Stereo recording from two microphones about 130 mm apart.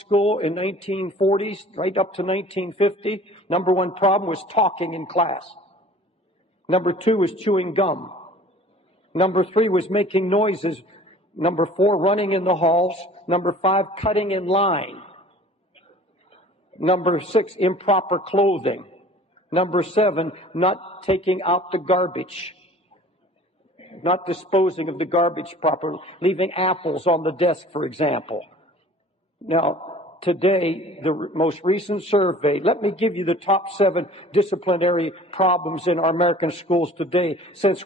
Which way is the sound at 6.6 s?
50° left (ahead or behind).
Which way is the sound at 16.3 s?
50° left (ahead or behind).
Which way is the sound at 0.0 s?
50° left (ahead or behind).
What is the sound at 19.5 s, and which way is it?
A man's voice, 45° left (ahead or behind).